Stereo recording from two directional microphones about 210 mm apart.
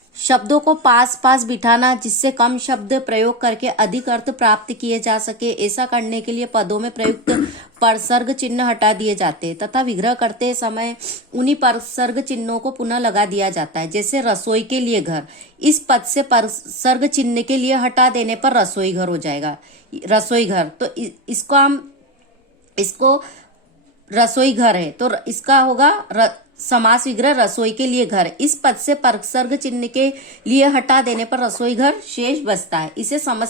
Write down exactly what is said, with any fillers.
शब्दों को पास पास बिठाना, जिससे कम शब्द प्रयोग करके अधिक अर्थ प्राप्त किए जा सके। ऐसा करने के लिए पदों में प्रयुक्त परसर्ग चिन्ह हटा दिए जाते हैं तथा विग्रह करते समय उन्हीं परसर्ग चिन्हों को पुनः लगा दिया जाता है। जैसे रसोई के लिए घर, इस पद से परसर्ग चिन्ह के लिए हटा देने पर रसोई घर हो जाएगा, रसोई घर। तो इसको हम इसको रसोई घर है तो इसका होगा र, समास विग्रह रसोई के लिए घर। इस पद से परसर्ग चिन्ह के लिए हटा देने पर रसोई घर शेष बचता है। इसे समझ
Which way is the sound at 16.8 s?
30° right (ahead or behind).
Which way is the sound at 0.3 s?
15° right (ahead or behind).